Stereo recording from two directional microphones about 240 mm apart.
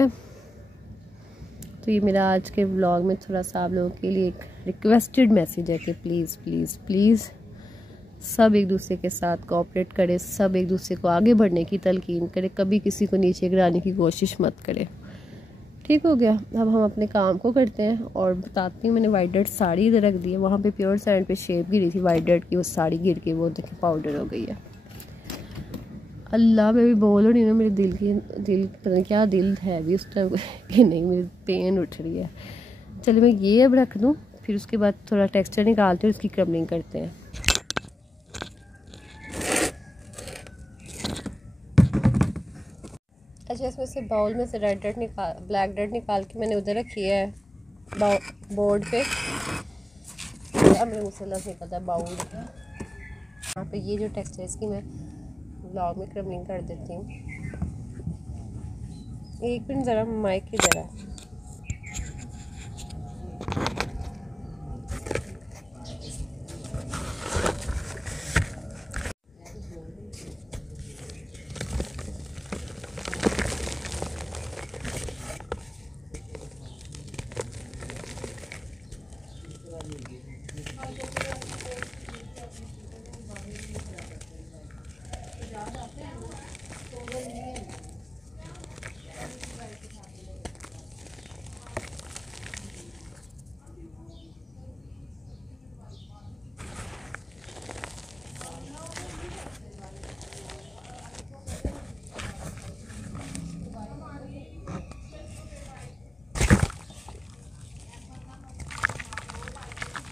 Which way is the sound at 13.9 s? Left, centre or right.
Left.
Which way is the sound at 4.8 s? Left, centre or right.
Centre.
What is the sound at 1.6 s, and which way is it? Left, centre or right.
Speech, centre.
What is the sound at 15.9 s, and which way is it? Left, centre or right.
Speech, centre.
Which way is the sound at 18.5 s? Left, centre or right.
Left.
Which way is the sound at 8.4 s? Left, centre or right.
Centre.